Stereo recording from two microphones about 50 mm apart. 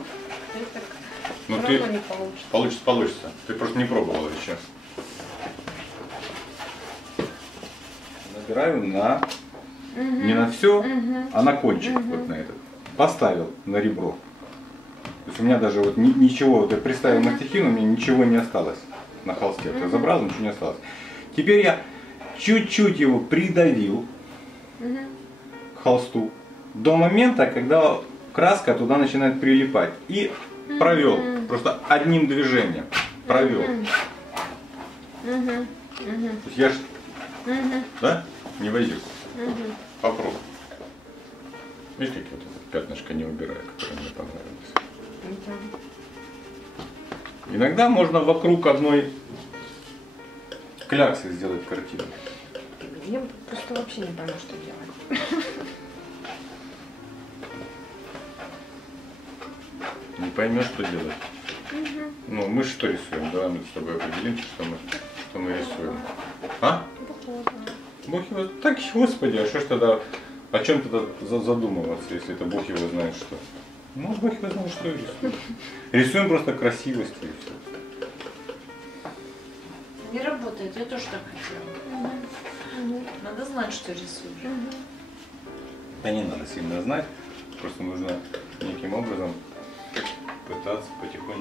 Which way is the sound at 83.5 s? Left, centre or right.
Centre.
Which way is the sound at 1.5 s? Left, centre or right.
Centre.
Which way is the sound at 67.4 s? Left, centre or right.
Centre.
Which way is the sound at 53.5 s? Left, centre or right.
Centre.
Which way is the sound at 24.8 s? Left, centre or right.
Centre.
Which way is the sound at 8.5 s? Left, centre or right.
Centre.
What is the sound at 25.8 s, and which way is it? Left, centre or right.
Speech, centre.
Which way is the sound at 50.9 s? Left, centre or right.
Centre.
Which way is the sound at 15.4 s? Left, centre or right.
Centre.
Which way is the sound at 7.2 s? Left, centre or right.
Centre.